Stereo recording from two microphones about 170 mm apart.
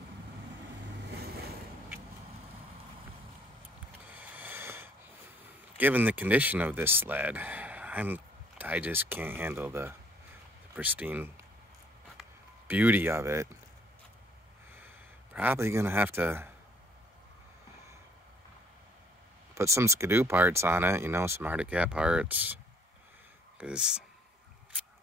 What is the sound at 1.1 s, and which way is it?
Vehicle, 70° right (ahead or behind).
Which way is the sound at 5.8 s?
10° right (ahead or behind).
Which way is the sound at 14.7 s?
10° right (ahead or behind).